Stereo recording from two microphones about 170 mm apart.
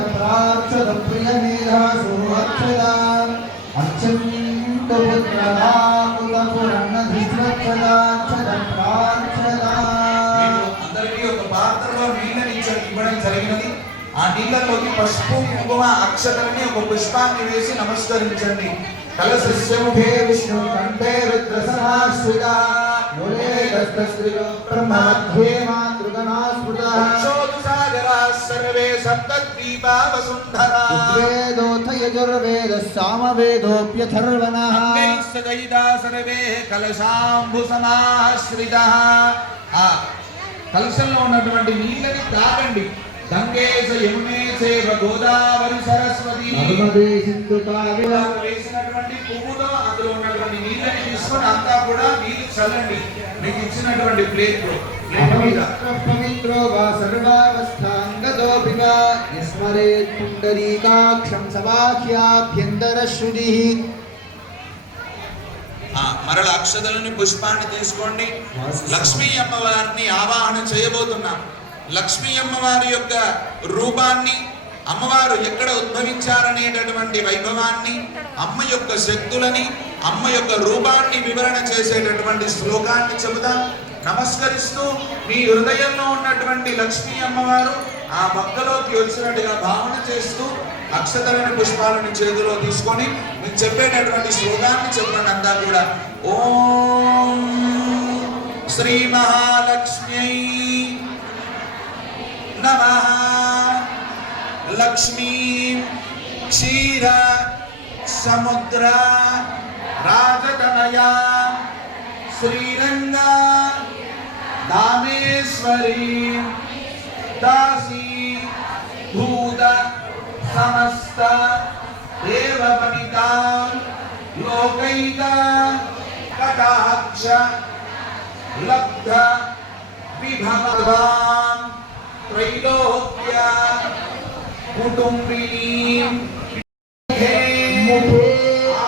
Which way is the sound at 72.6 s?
30° left (ahead or behind).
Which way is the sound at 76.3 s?
30° left (ahead or behind).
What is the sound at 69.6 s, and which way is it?
A man's voice, 30° left (ahead or behind).